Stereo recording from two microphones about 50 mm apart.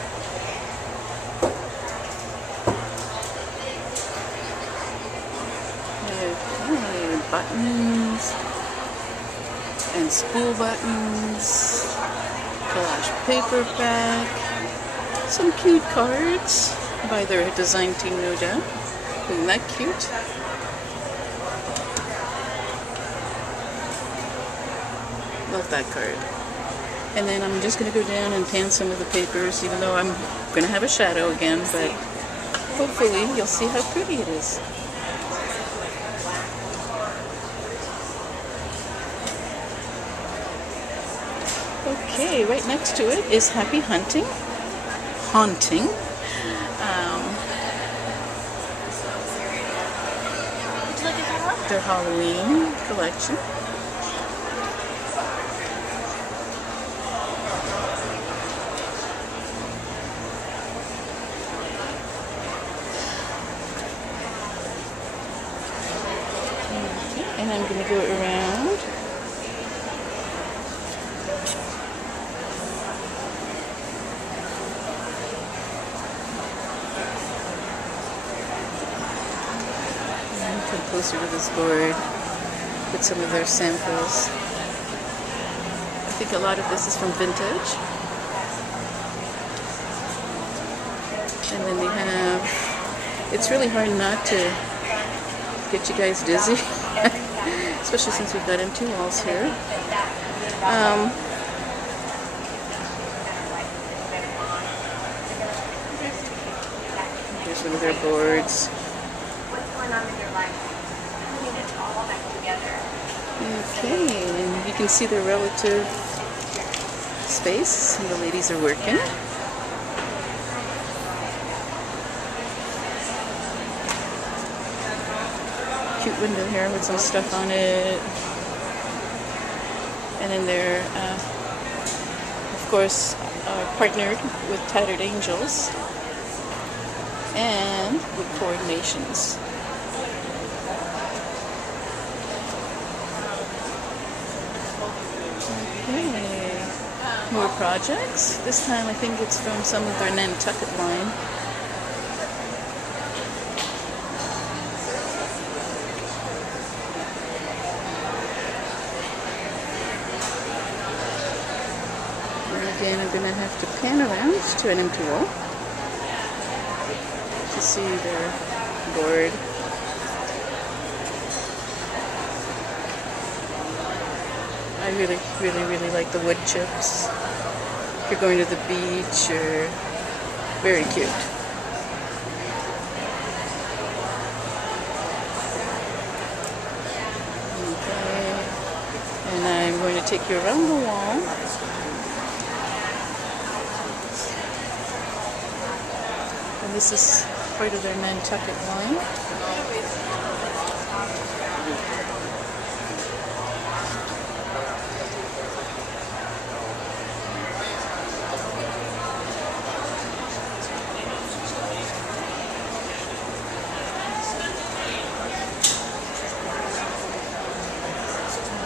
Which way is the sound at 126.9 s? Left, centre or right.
Centre.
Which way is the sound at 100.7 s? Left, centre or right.
Centre.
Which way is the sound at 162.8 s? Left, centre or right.
Left.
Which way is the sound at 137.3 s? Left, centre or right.
Left.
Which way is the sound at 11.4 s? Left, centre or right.
Centre.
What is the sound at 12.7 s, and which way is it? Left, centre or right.
Speech, centre.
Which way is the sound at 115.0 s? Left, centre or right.
Centre.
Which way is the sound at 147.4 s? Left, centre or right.
Left.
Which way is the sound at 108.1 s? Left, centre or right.
Left.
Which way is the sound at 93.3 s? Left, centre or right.
Centre.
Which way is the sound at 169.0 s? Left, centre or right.
Centre.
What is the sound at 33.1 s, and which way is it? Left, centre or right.
Speech, centre.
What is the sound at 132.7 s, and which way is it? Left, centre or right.
Speech, centre.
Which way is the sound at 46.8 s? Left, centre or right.
Centre.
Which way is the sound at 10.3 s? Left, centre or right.
Centre.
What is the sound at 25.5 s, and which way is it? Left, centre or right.
Speech, centre.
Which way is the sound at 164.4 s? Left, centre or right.
Left.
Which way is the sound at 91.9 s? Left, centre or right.
Centre.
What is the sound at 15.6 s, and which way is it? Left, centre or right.
Speech, centre.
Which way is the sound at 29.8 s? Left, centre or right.
Centre.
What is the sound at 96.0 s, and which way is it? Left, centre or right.
Speech, centre.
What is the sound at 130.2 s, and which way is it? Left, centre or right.
Speech, left.